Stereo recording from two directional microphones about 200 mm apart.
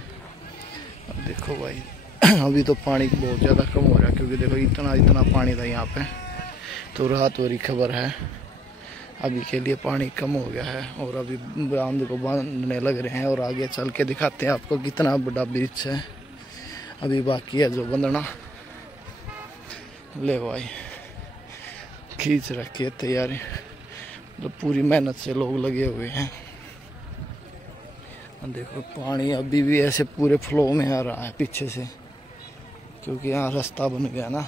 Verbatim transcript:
देखो भाई अभी तो पानी बहुत ज़्यादा कम हो रहा है क्योंकि देखो इतना इतना पानी था यहाँ पे। तो रात वाली खबर है, अभी के लिए पानी कम हो गया है और अभी बांध को बांधने लग रहे हैं और आगे चल के दिखाते हैं आपको कितना बड़ा ब्रिज है। अभी बाकी है जो बंधना। ले भाई खींच रखी है तैयारी, तो पूरी मेहनत से लोग लगे हुए हैं। देखो पानी अभी भी ऐसे पूरे फ्लो में आ रहा है पीछे से, क्योंकि यहाँ रास्ता बन गया ना।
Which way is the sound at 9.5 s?
5° left (ahead or behind).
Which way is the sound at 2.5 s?
20° left (ahead or behind).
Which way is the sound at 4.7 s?
Centre (ahead or behind).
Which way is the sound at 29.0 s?
20° left (ahead or behind).